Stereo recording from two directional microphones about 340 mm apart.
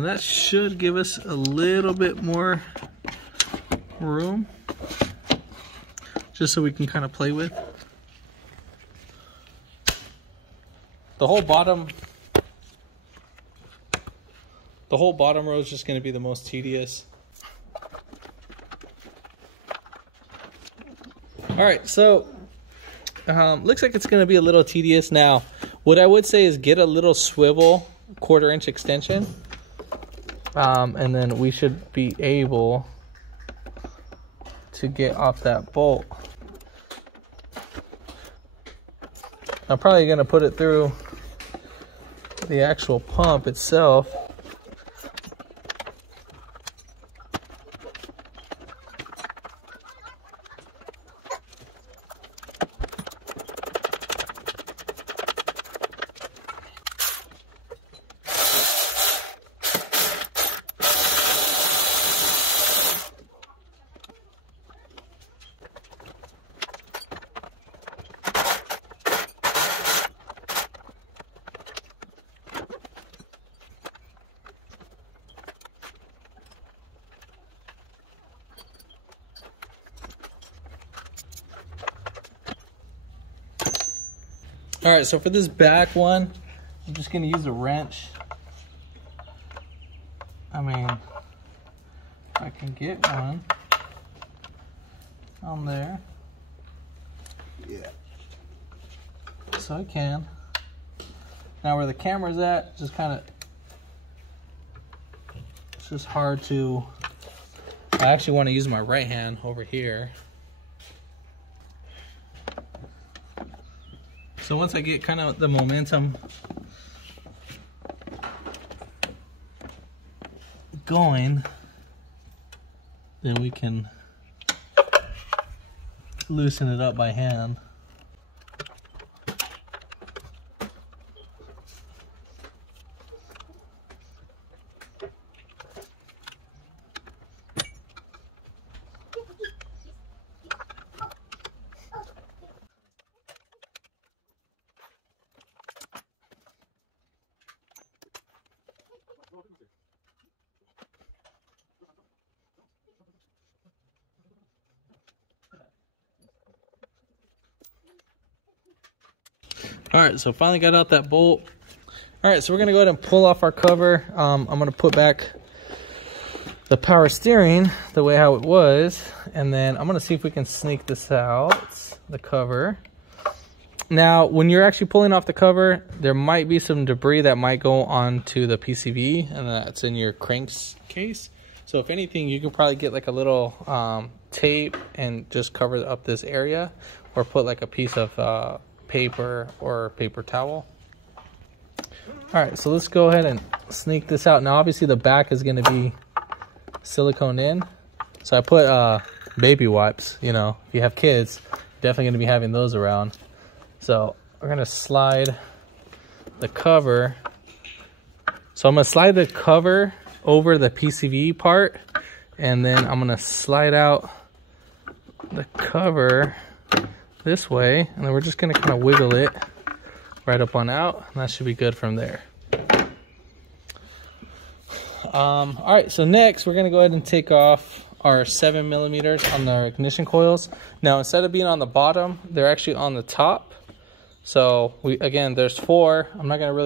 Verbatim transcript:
That should give us a little bit more room, just so we can kind of play with. The whole bottom, the whole bottom row is just going to be the most tedious. All right, so um, looks like it's going to be a little tedious. Now, what I would say is get a little swivel quarter inch extension, um, and then we should be able to get off that bolt. I'm probably going to put it through the actual pump itself. All right, so for this back one, I'm just gonna use a wrench. I mean, if I can get one on there. Yeah. So I can. Now where the camera's at, just kind of, it's just hard to, I actually want to use my right hand over here. So once I get kind of the momentum going, then we can loosen it up by hand. All right, so finally got out that bolt. All right, so we're gonna go ahead and pull off our cover. Um, I'm gonna put back the power steering the way how it was, and then I'm gonna see if we can sneak this out, the cover. Now, when you're actually pulling off the cover, there might be some debris that might go onto the P C V, and that's in your crankcase. So if anything, you can probably get like a little um, tape and just cover up this area, or put like a piece of uh, paper or paper towel. All right, so let's go ahead and sneak this out. Now, obviously the back is gonna be silicone in. So I put uh, baby wipes, you know, if you have kids, definitely gonna be having those around. So we're gonna slide the cover. So I'm gonna slide the cover over the P C V part, and then I'm gonna slide out the cover this way, and then we're just gonna kind of wiggle it right up on out, and that should be good from there. Um, all right, so next we're gonna go ahead and take off our seven millimeters on our ignition coils. Now, instead of being on the bottom, they're actually on the top. So we again, there's four. I'm not gonna really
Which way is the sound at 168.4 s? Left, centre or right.
Centre.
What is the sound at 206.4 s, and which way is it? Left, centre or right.
Speech, centre.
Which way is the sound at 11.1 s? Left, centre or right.
Centre.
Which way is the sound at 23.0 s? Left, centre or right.
Right.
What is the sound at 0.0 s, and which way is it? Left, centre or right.
Speech, centre.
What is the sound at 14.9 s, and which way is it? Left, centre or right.
Speech, right.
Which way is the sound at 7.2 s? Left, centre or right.
Centre.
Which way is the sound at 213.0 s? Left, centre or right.
Centre.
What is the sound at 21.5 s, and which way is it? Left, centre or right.
Speech, right.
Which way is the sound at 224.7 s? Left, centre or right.
Centre.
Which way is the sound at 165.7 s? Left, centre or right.
Centre.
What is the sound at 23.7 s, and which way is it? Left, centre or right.
Speech, right.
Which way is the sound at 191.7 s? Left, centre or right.
Centre.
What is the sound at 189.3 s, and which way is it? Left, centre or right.
Speech, centre.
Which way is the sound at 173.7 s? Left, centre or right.
Centre.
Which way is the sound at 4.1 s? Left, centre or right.
Centre.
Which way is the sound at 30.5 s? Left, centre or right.
Centre.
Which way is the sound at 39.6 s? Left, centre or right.
Centre.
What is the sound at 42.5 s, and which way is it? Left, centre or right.
Speech, centre.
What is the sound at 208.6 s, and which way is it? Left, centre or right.
Speech, centre.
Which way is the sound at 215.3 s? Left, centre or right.
Centre.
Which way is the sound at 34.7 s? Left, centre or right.
Centre.